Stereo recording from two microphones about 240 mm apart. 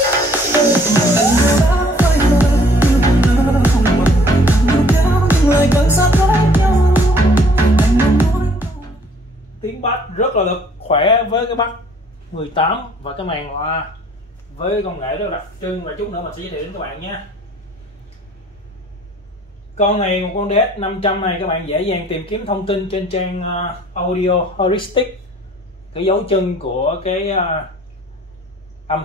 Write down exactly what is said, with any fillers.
Tiếng bass rất là lực, khỏe với cái bass mười tám và cái màn loa với công nghệ rất đặc trưng, và chút nữa mình sẽ giới thiệu đến các bạn nhé. Con này, một con đê ét năm trăm này, các bạn dễ dàng tìm kiếm thông tin trên trang uh, audio heuristic, cái dấu chân của cái uh,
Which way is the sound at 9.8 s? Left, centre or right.
Left.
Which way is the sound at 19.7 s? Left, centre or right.
Left.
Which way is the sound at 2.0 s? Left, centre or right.
Centre.